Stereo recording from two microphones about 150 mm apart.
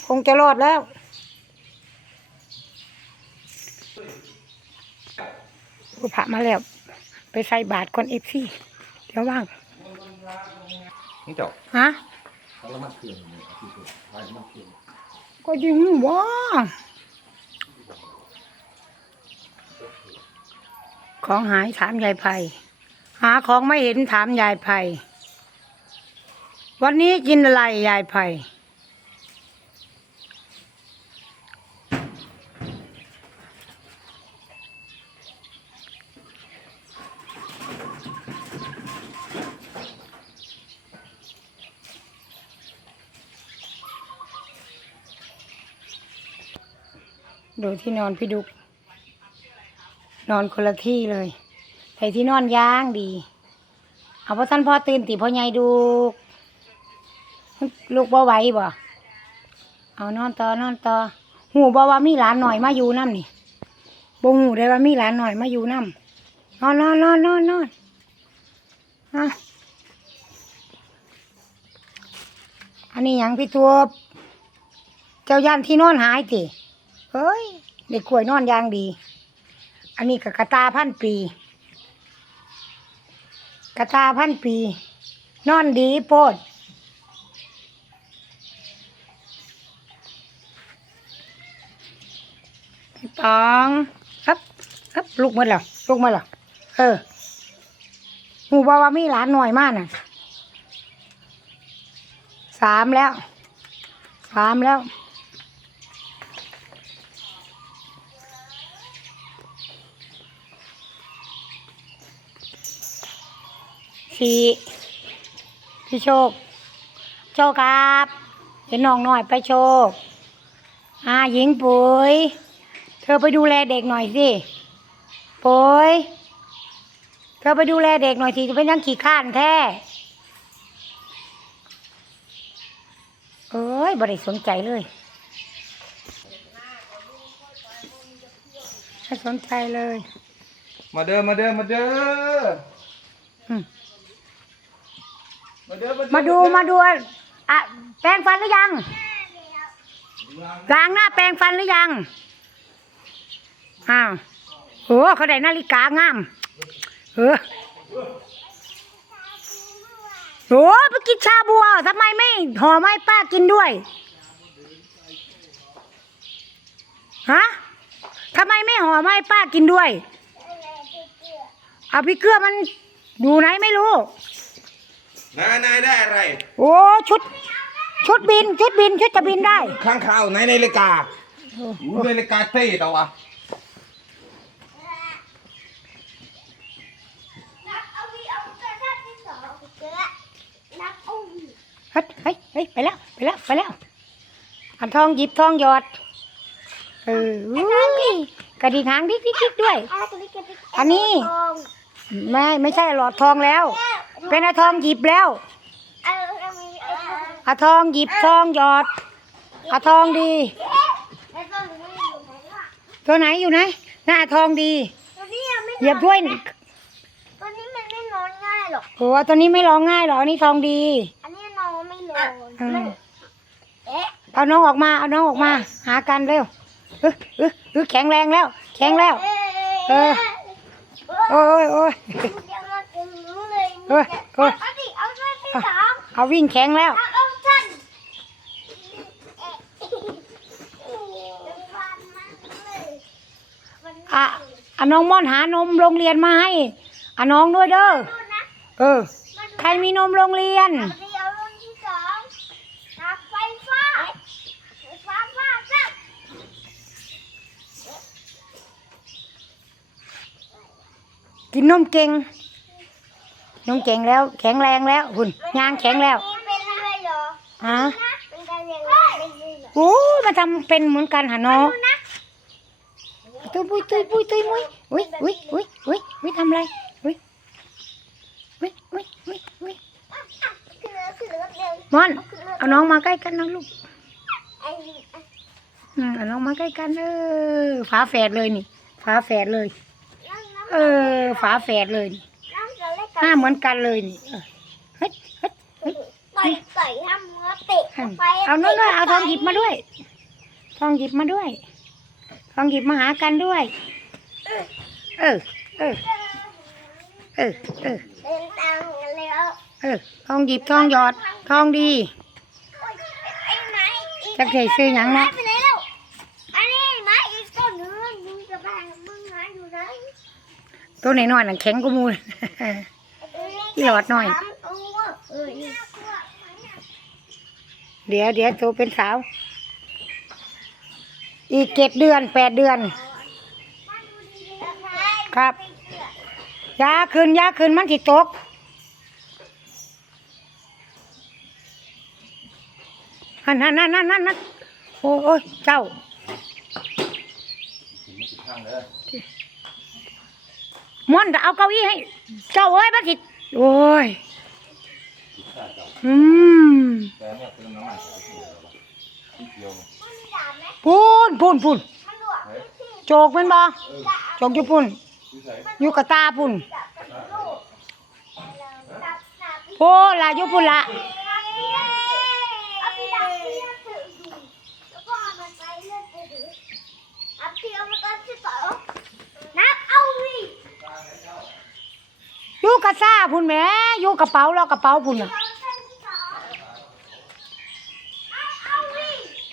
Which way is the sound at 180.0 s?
55° right (ahead or behind).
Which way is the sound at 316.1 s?
55° left (ahead or behind).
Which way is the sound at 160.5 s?
15° left (ahead or behind).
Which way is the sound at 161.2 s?
20° left (ahead or behind).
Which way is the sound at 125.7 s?
5° left (ahead or behind).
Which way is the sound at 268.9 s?
40° left (ahead or behind).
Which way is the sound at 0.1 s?
20° left (ahead or behind).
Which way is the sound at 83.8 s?
5° left (ahead or behind).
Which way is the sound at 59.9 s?
5° left (ahead or behind).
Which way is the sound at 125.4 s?
10° right (ahead or behind).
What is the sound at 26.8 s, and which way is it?
A woman's voice, 5° left (ahead or behind).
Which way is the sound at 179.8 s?
35° right (ahead or behind).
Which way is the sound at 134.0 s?
10° left (ahead or behind).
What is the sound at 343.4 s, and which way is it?
Speech, 10° left (ahead or behind).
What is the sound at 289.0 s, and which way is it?
Speech, 20° left (ahead or behind).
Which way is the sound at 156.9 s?
5° left (ahead or behind).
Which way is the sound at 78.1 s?
Centre (ahead or behind).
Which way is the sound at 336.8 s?
10° left (ahead or behind).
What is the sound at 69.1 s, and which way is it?
Speech, 20° left (ahead or behind).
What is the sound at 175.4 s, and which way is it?
Speech, 75° left (ahead or behind).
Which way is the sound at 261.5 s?
10° left (ahead or behind).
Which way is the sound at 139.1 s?
Centre (ahead or behind).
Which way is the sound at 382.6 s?
Centre (ahead or behind).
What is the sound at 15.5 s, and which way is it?
Speech, 15° right (ahead or behind).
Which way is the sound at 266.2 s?
Centre (ahead or behind).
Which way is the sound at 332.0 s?
10° left (ahead or behind).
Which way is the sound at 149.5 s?
90° left.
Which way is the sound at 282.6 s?
15° left (ahead or behind).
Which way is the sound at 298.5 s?
10° left (ahead or behind).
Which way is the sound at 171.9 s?
10° left (ahead or behind).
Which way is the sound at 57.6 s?
5° left (ahead or behind).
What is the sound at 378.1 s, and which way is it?
Bird, 20° left (ahead or behind).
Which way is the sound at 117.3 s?
10° left (ahead or behind).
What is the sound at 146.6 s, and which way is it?
A woman's voice, 5° left (ahead or behind).